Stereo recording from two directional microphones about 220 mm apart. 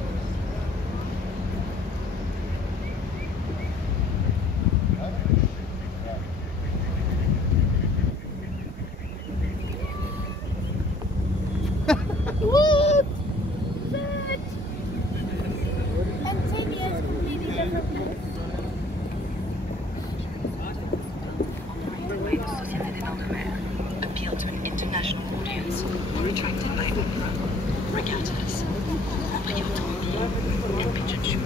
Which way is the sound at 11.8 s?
5° left (ahead or behind).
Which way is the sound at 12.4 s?
20° left (ahead or behind).